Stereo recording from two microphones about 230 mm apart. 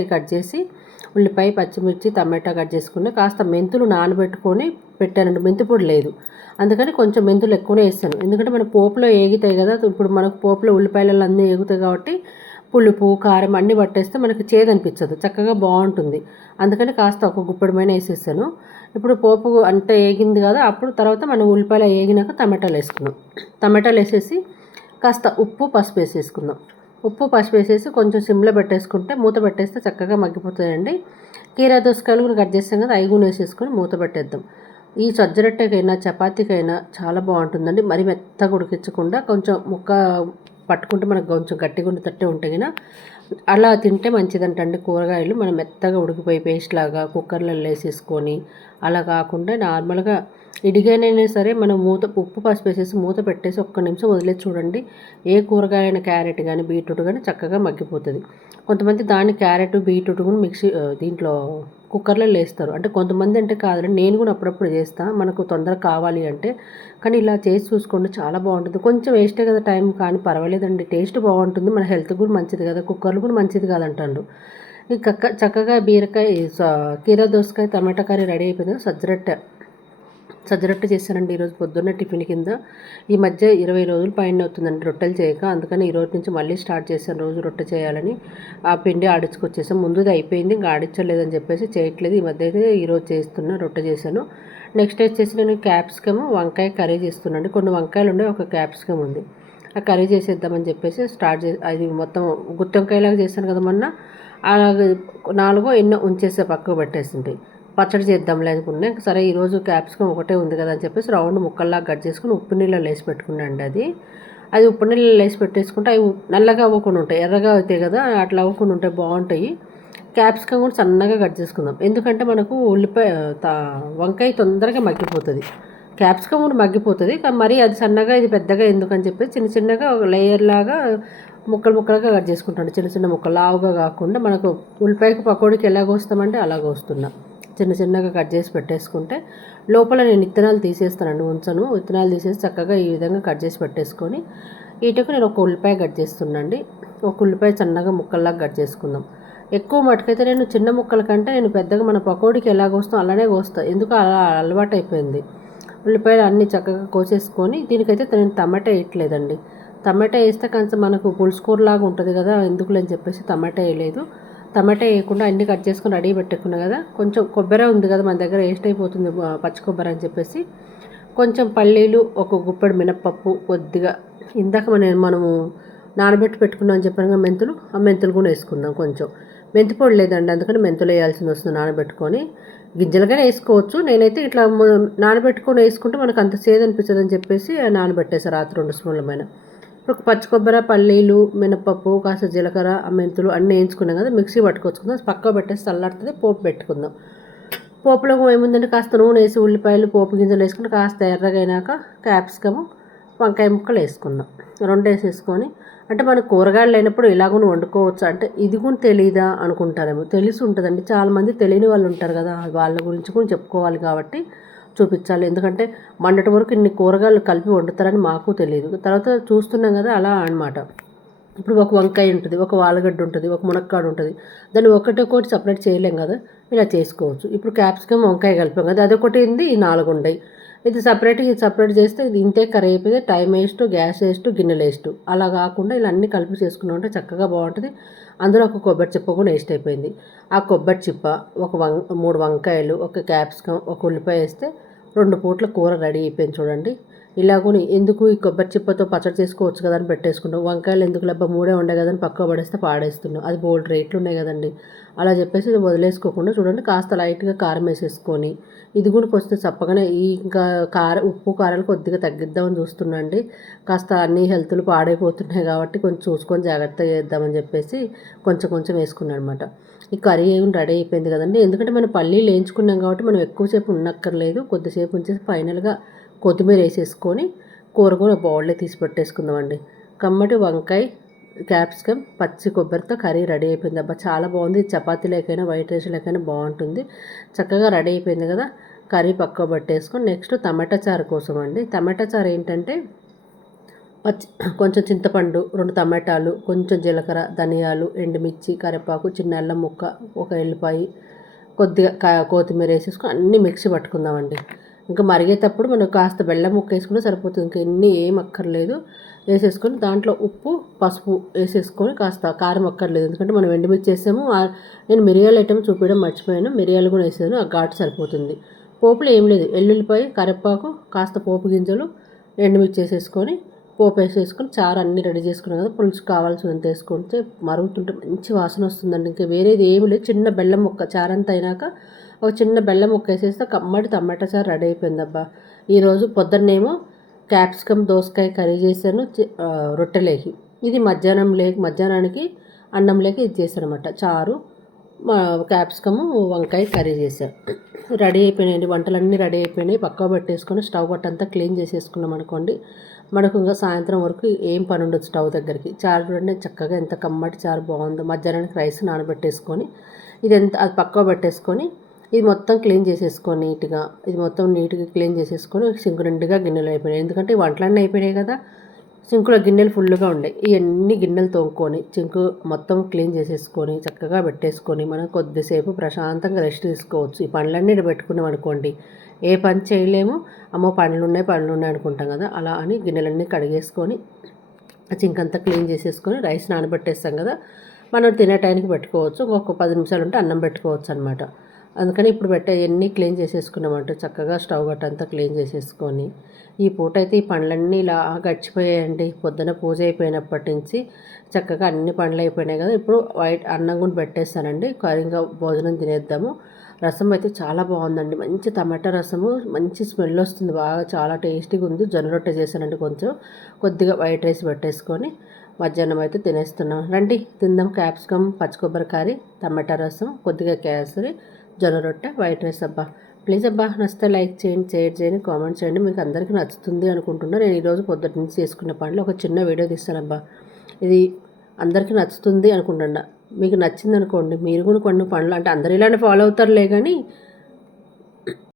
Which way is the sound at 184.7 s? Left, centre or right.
Centre.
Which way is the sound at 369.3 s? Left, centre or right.
Centre.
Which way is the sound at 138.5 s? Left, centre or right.
Centre.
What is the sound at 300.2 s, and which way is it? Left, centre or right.
A woman's voice, centre.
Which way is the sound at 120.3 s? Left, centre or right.
Centre.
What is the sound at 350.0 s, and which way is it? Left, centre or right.
A woman's voice, centre.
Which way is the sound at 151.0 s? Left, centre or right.
Centre.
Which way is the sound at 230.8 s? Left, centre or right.
Centre.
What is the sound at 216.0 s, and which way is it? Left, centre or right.
Speech, centre.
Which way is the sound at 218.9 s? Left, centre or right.
Centre.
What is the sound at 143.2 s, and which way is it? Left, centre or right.
A woman's voice, centre.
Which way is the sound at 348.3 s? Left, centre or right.
Centre.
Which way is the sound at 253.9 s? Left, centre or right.
Centre.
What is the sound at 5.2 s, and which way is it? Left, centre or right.
A woman's voice, centre.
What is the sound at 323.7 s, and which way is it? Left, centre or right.
A woman's voice, centre.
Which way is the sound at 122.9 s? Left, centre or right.
Centre.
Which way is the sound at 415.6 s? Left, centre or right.
Centre.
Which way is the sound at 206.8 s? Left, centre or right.
Centre.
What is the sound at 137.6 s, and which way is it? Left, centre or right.
Speech, centre.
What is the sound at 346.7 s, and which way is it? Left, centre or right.
A woman's voice, left.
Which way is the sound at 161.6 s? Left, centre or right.
Centre.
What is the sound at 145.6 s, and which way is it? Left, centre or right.
A woman's voice, centre.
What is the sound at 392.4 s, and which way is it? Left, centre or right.
A woman's voice, centre.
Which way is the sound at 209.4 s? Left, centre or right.
Centre.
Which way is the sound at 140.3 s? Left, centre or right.
Centre.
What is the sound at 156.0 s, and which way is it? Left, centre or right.
A woman's voice, centre.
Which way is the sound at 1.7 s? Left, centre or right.
Centre.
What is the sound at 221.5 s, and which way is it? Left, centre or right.
Speech, centre.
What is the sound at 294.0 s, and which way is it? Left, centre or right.
A woman's voice, centre.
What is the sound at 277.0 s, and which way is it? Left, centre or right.
A woman's voice, centre.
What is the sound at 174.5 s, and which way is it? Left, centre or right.
Speech, centre.